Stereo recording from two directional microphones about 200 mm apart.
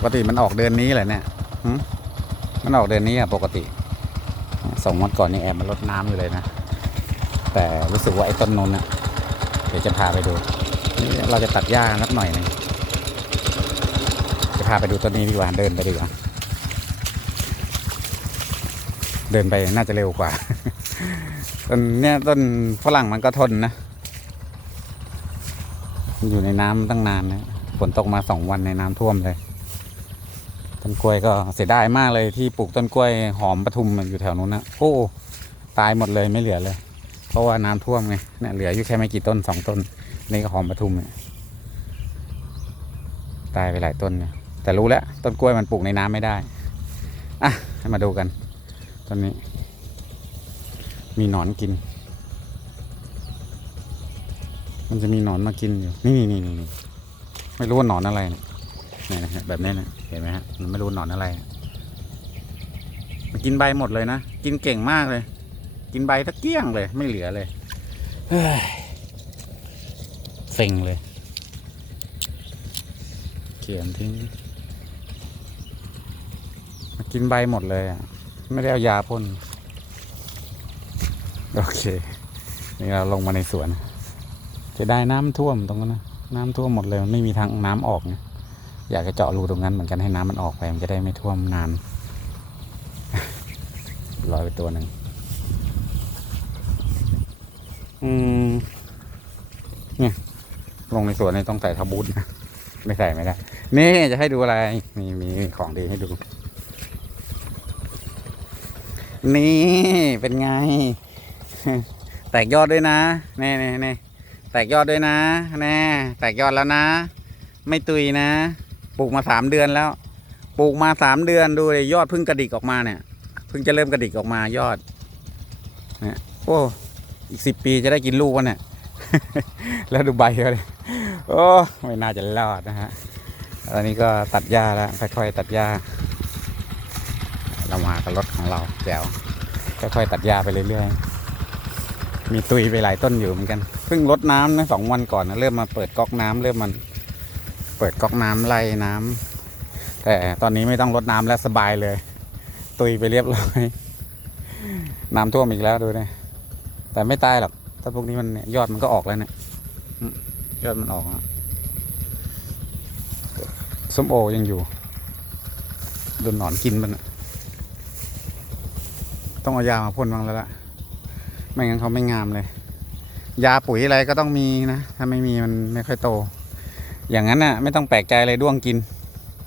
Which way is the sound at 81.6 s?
15° left (ahead or behind).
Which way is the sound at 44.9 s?
5° left (ahead or behind).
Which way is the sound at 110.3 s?
20° left (ahead or behind).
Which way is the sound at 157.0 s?
30° left (ahead or behind).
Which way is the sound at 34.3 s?
20° left (ahead or behind).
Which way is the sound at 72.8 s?
25° left (ahead or behind).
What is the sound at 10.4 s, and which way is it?
Sewing machine, 25° right (ahead or behind).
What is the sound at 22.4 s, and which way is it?
Speech, 15° left (ahead or behind).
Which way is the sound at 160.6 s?
20° left (ahead or behind).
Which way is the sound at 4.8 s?
20° left (ahead or behind).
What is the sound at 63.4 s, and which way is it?
Speech, 10° left (ahead or behind).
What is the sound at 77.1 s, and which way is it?
Speech, 10° left (ahead or behind).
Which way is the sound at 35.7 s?
20° left (ahead or behind).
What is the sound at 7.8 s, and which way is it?
Speech, 20° right (ahead or behind).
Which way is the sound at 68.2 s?
25° left (ahead or behind).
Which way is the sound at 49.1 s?
20° left (ahead or behind).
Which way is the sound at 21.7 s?
20° left (ahead or behind).